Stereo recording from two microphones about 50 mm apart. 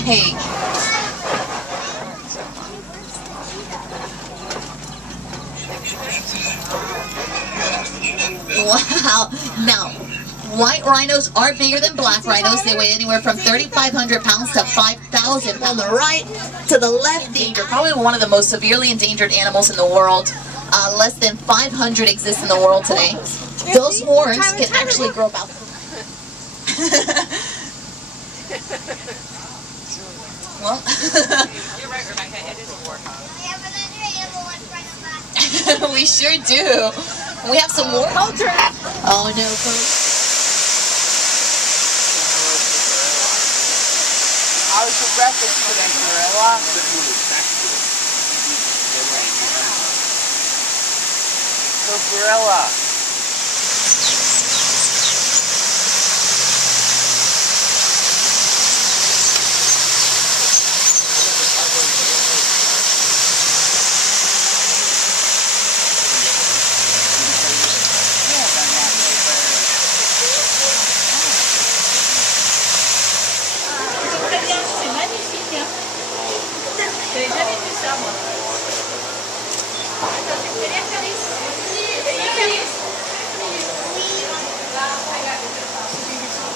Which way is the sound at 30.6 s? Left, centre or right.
Right.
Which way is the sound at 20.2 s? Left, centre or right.
Right.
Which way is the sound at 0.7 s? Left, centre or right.
Left.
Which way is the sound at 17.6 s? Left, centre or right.
Right.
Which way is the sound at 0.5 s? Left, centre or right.
Centre.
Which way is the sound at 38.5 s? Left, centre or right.
Right.